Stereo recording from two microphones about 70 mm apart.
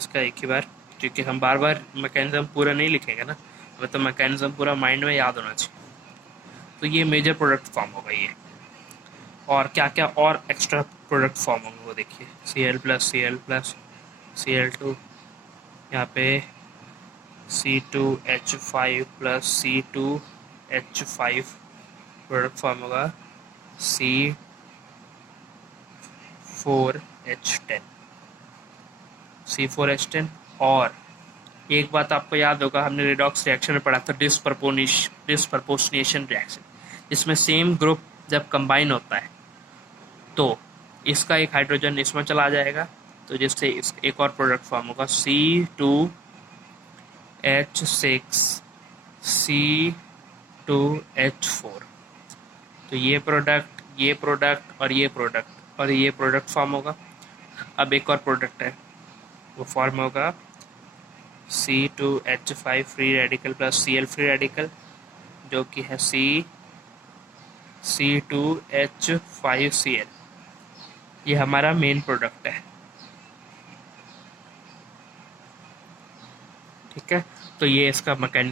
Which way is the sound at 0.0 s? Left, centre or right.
Right.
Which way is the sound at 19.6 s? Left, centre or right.
Right.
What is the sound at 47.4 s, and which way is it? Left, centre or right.
Speech, right.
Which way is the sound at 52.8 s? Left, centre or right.
Right.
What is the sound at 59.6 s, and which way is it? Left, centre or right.
Speech, right.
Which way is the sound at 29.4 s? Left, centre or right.
Centre.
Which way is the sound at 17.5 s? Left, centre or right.
Right.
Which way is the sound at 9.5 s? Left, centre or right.
Right.